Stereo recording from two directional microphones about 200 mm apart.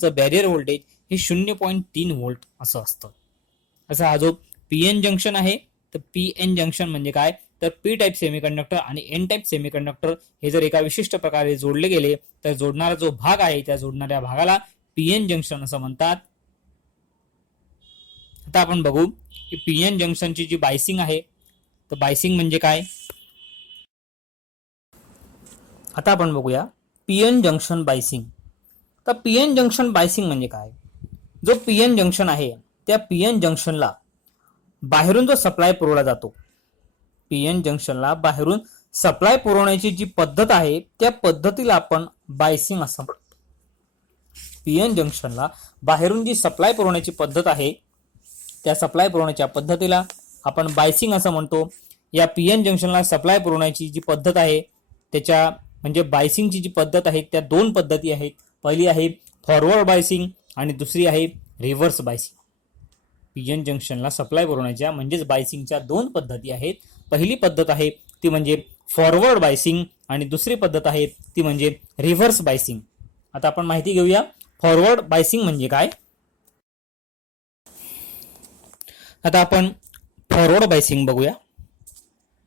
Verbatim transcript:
चं barrier voltage हे शून्य पॉईंट तीन व्होल्ट असं असतं. असा हा जो पी एन जंक्शन आहे, तर पी एन जंक्शन म्हणजे काय, तर पी टाईप सेमीकंडक्टर आणि एन टाईप सेमीकंडक्टर हे जर एका विशिष्ट प्रकारे जोडले गेले तर जोडणारा जो भाग आहे त्या जोडणाऱ्या भागाला पी एन जंक्शन असं म्हणतात. आता आपण बघू की पी एन जंक्शनची जी बायसिंग आहे, तर बायसिंग म्हणजे काय. आता आपण बघूया पी एन जंक्शन बायसिंग. तर पी एन जंक्शन बायसिंग म्हणजे काय, जो पी एन जंक्शन आहे त्या पी एन जंक्शनला बाहेरून जो सप्लाय पुरवला जातो, पी एन जंक्शनला बाहेरून सप्लाय पुरवण्याची जी पद्धत आहे त्या पद्धतीला आपण बायसिंग असं म्हणतो. पी एन जंक्शनला बाहेरून जी सप्लाय पुरवण्याची पद्धत आहे त्या सप्लाय पुरवण्याच्या पद्धतीला आपण बायसिंग असं म्हणतो. या पी एन जंक्शनला सप्लाय पुरवण्याची जी पद्धत आहे त्याच्या म्हणजे बायसिंगची जी पद्धत आहे त्या दोन पद्धती आहेत. पहिली आहे फॉरवर्ड बायसिंग आणि दुसरी आहे reverse biasing. P N जंक्शनला supply पुरवण्याच्या म्हणजेच बायसिंगच्या दोन पद्धती आहेत. पहिली पद्धत आहे ती म्हणजे फॉरवर्ड बायसिंग आणि दुसरी पद्धत आहे ती म्हणजे रिव्हर्स बायसिंग. आता आपण माहिती घेऊया फॉरवर्ड बायसिंग म्हणजे काय. आता आपण फॉरवर्ड बायसिंग बघूया.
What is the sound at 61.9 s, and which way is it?
Speech, 40° left (ahead or behind).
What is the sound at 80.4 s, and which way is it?
Speech, 45° left (ahead or behind).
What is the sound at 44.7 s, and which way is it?
Speech, 30° left (ahead or behind).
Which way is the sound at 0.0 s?
45° left (ahead or behind).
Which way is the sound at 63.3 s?
40° left (ahead or behind).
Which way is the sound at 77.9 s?
45° left (ahead or behind).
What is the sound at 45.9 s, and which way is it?
Speech, 15° left (ahead or behind).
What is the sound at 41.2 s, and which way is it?
Speech, 30° left (ahead or behind).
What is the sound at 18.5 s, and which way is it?
Speech, 40° left (ahead or behind).